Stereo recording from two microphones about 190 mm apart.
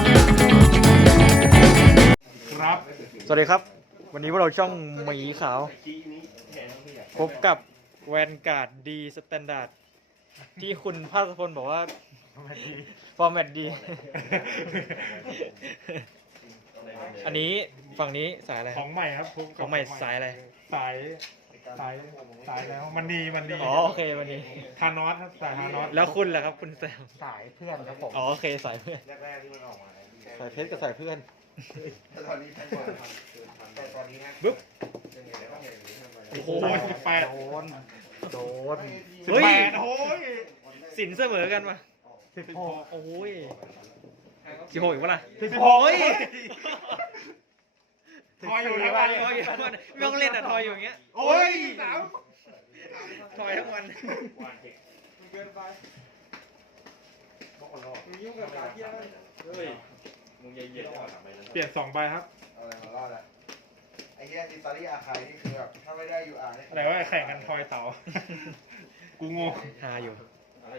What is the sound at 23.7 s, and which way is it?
Speech, 30° right (ahead or behind).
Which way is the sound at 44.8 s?
70° right (ahead or behind).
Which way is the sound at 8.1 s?
35° right (ahead or behind).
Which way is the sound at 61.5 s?
45° right (ahead or behind).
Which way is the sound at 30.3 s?
25° left (ahead or behind).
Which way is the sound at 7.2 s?
25° right (ahead or behind).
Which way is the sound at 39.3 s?
55° right (ahead or behind).